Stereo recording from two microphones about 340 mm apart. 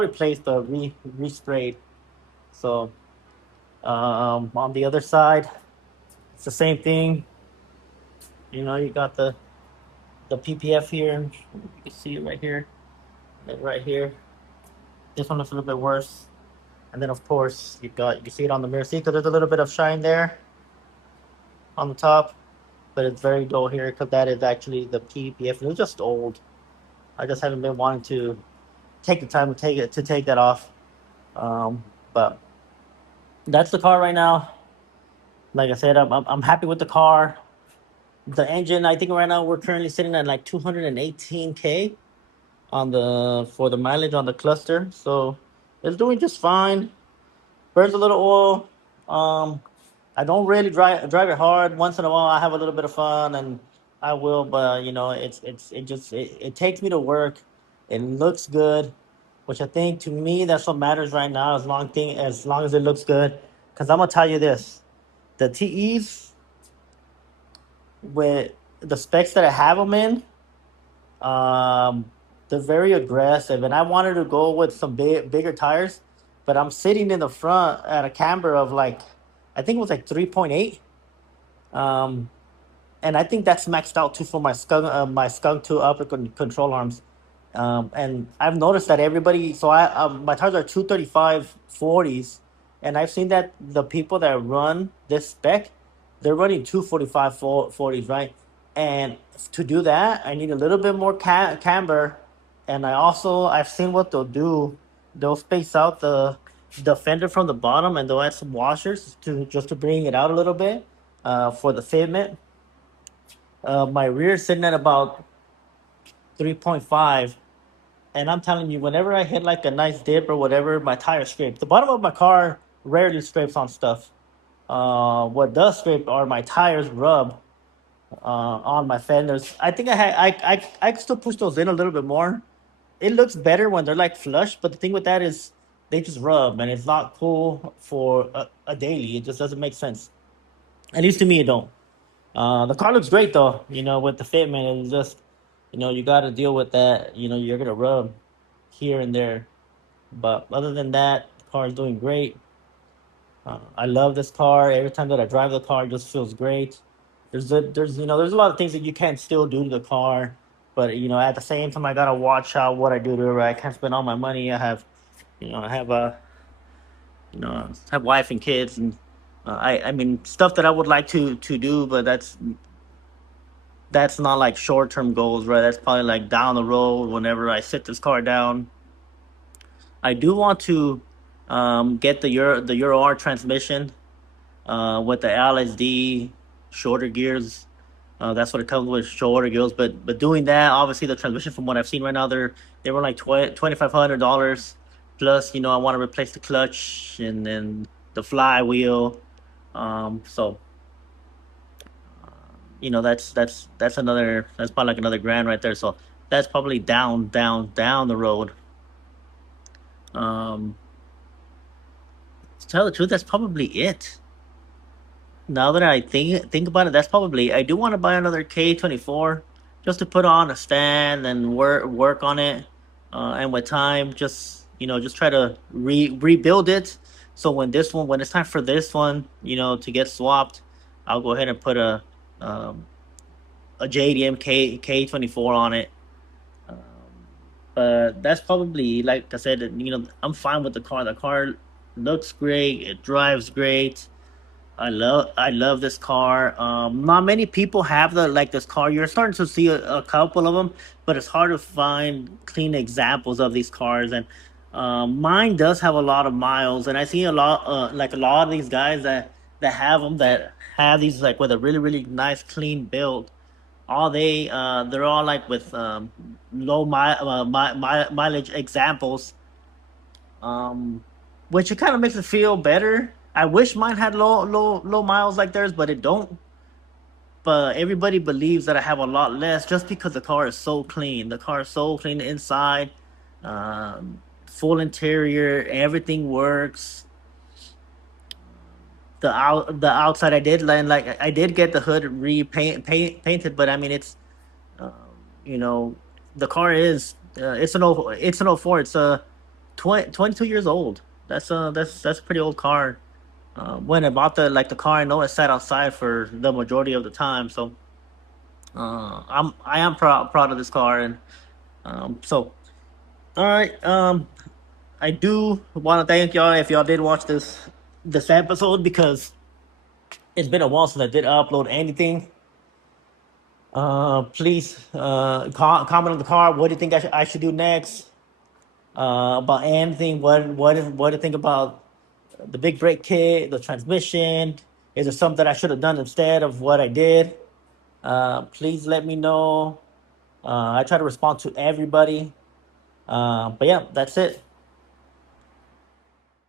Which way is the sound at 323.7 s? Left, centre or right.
Centre.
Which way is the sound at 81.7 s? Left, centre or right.
Centre.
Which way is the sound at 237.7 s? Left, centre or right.
Centre.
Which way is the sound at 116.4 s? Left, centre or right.
Centre.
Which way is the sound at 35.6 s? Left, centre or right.
Centre.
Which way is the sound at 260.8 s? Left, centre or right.
Right.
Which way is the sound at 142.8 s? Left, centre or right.
Right.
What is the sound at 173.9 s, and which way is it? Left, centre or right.
Speech, centre.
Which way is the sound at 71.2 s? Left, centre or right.
Centre.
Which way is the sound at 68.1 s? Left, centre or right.
Centre.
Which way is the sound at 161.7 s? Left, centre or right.
Centre.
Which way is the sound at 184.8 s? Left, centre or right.
Centre.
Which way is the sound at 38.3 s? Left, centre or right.
Centre.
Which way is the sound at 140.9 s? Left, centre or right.
Centre.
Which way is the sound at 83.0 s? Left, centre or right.
Centre.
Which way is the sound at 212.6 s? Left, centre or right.
Centre.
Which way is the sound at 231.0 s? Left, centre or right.
Centre.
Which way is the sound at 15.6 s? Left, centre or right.
Centre.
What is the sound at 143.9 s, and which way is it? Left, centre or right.
Speech, centre.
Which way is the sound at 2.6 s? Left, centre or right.
Centre.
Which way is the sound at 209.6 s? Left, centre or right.
Centre.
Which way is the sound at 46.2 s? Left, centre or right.
Centre.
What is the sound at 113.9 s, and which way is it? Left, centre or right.
Speech, centre.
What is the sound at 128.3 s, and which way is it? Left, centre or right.
A man's voice, centre.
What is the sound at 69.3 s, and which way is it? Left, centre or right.
Speech, centre.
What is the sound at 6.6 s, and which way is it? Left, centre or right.
Speech, centre.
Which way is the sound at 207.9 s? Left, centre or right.
Centre.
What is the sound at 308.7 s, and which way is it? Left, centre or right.
Speech, centre.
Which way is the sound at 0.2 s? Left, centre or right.
Centre.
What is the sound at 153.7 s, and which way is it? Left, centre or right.
Speech, centre.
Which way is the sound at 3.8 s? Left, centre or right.
Centre.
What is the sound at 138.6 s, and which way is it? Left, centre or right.
Speech, centre.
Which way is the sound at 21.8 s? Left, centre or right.
Centre.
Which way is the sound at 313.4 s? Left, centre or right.
Centre.